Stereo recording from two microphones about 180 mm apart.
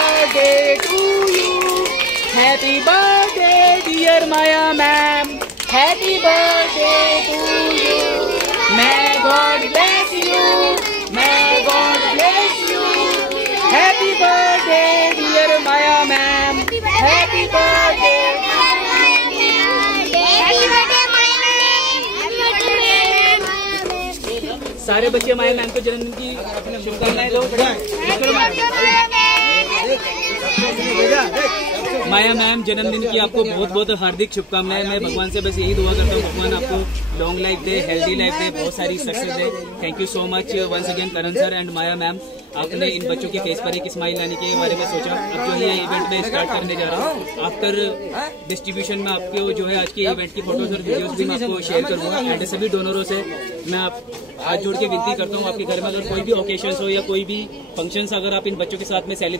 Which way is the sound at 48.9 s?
25° left (ahead or behind).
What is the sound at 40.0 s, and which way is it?
A man's voice, 25° left (ahead or behind).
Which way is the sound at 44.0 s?
25° left (ahead or behind).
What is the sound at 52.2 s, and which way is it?
A man's voice, 20° left (ahead or behind).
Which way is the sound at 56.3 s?
25° left (ahead or behind).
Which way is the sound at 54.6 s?
25° left (ahead or behind).